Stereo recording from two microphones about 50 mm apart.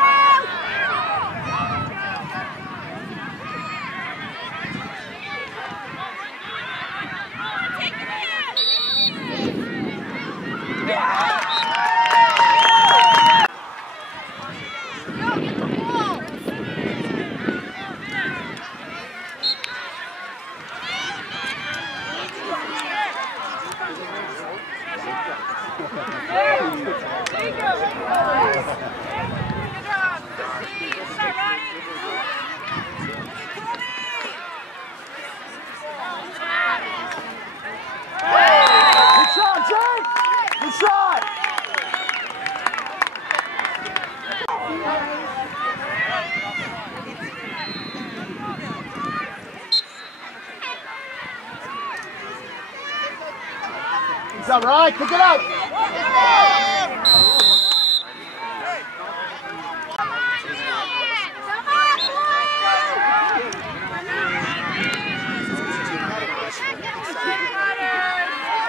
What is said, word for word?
Is that right? Kick it out!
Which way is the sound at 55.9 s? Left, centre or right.
Centre.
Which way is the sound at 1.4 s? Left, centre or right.
Centre.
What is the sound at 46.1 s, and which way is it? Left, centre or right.
Run, centre.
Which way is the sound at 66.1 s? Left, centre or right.
Centre.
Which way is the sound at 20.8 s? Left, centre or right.
Centre.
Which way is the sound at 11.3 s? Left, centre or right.
Centre.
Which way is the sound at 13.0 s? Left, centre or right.
Right.